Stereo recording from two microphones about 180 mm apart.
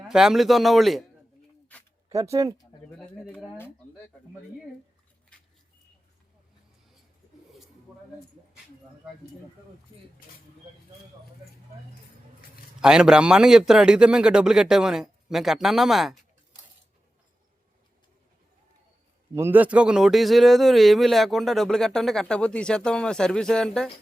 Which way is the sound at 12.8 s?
5° right (ahead or behind).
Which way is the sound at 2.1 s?
15° right (ahead or behind).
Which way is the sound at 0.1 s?
5° right (ahead or behind).